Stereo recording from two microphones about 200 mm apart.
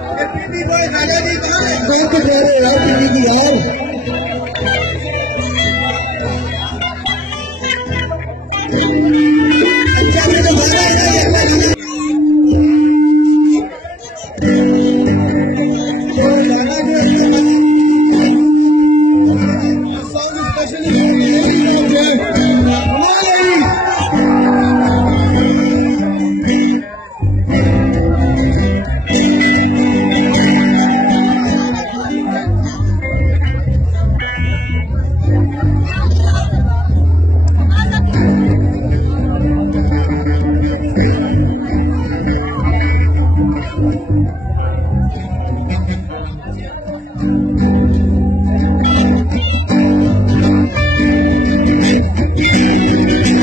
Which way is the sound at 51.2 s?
35° right (ahead or behind).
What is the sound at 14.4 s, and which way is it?
Music, 45° right (ahead or behind).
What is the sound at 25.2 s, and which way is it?
Music, 40° right (ahead or behind).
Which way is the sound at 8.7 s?
40° right (ahead or behind).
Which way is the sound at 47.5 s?
40° right (ahead or behind).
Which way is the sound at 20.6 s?
35° right (ahead or behind).